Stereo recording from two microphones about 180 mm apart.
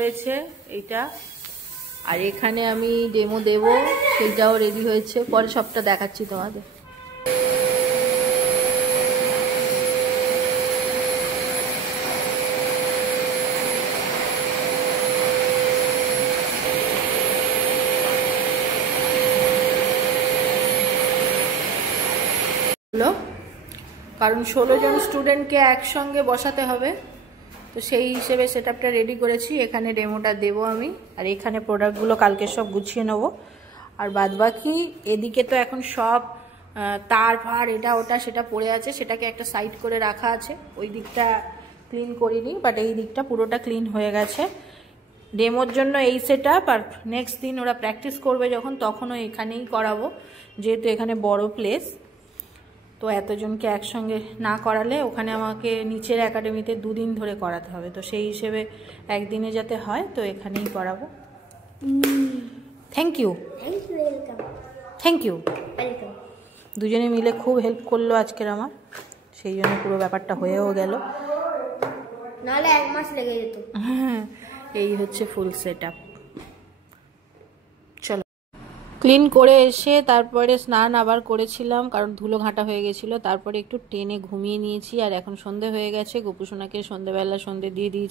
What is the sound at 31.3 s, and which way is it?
A woman's voice, 10° right (ahead or behind).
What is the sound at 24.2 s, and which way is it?
A woman's voice, 20° right (ahead or behind).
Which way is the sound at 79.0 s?
40° right (ahead or behind).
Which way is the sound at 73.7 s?
Centre (ahead or behind).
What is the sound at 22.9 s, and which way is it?
Speech, 20° right (ahead or behind).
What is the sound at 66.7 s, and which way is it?
Speech, centre (ahead or behind).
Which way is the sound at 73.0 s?
15° left (ahead or behind).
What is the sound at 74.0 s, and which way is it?
A woman's voice, 10° right (ahead or behind).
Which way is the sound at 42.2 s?
10° right (ahead or behind).